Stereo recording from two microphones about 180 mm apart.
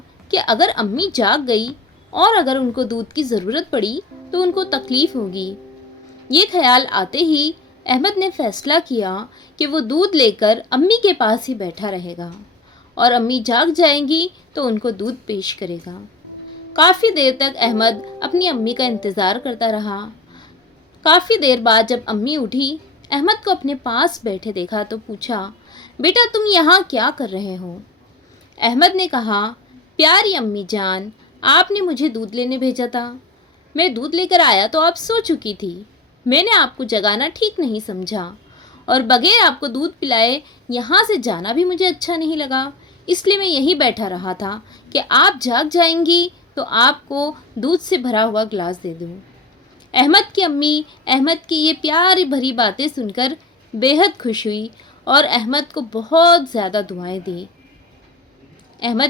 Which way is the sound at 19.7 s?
25° left (ahead or behind).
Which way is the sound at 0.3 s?
20° left (ahead or behind).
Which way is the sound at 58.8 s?
25° left (ahead or behind).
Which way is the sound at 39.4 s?
20° left (ahead or behind).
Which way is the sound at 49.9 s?
25° left (ahead or behind).